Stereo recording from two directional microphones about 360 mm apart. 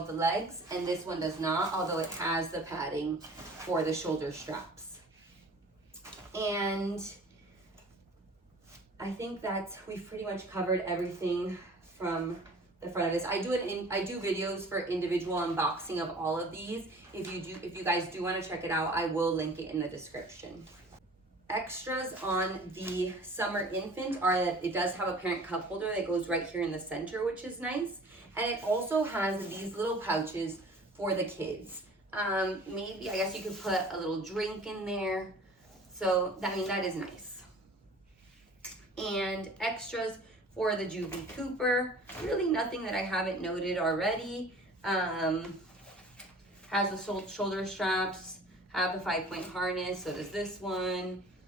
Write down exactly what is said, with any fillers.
the legs, and this one does not, although it has the padding for the shoulder straps. And I think that's, we've pretty much covered everything from the front of this. I do it in, I do videos for individual unboxing of all of these. If you do, if you guys do want to check it out, I will link it in the description. Extras on the Summer Infant are that it does have a parent cup holder that goes right here in the center, which is nice. And it also has these little pouches for the kids. Um, maybe, I guess you could put a little drink in there. So, I mean, that is nice. And extras for the Juvie Cooper. Really nothing that I haven't noted already. Um, has the shoulder straps, have the five point harness, so does this one.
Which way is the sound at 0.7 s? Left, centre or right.
Centre.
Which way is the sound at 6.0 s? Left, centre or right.
Centre.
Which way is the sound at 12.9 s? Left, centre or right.
Centre.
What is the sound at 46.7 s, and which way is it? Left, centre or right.
A woman's voice, centre.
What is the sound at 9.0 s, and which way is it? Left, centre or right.
A woman's voice, centre.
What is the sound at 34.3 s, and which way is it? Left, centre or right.
A woman's voice, centre.